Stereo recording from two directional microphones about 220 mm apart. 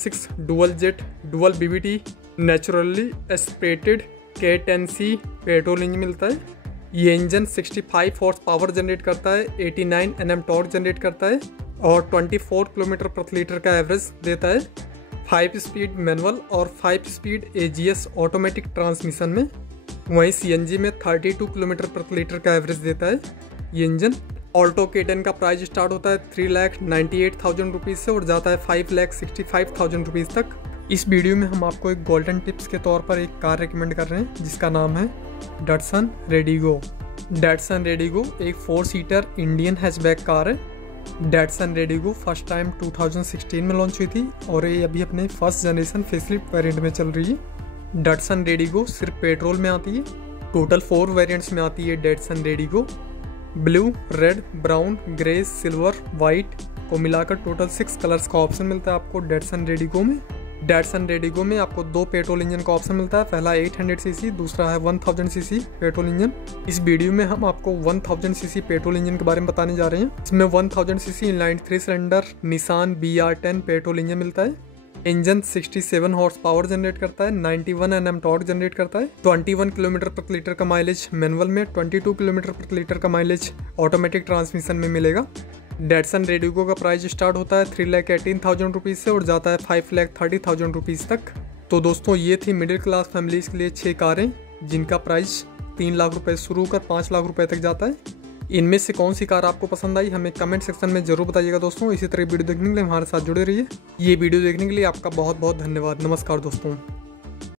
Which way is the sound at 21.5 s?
45° left (ahead or behind).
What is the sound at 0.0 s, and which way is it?
Speech, 40° left (ahead or behind).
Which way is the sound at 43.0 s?
40° left (ahead or behind).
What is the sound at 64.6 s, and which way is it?
Speech, 45° left (ahead or behind).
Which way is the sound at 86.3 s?
45° left (ahead or behind).